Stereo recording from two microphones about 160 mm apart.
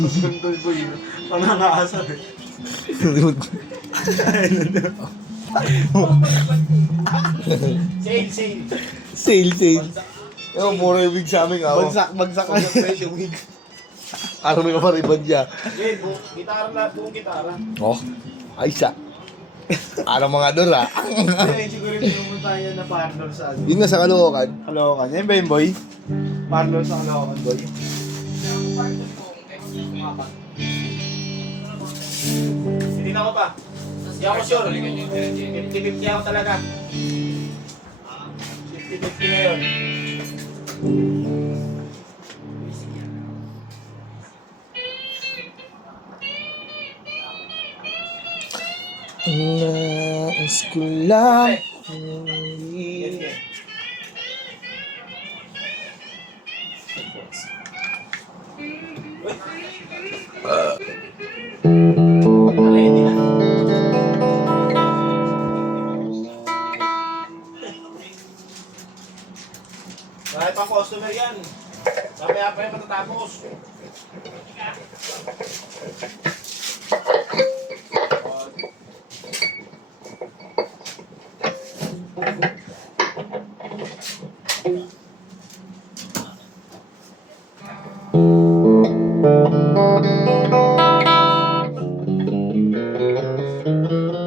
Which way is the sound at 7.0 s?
40° left (ahead or behind).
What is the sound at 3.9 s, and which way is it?
Speech, 40° left (ahead or behind).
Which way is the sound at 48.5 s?
25° left (ahead or behind).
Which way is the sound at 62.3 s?
5° right (ahead or behind).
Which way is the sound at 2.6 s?
30° left (ahead or behind).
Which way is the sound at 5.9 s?
30° left (ahead or behind).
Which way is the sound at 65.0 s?
Centre (ahead or behind).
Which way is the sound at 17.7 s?
30° left (ahead or behind).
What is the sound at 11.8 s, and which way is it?
Speech, 45° left (ahead or behind).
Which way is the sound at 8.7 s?
35° left (ahead or behind).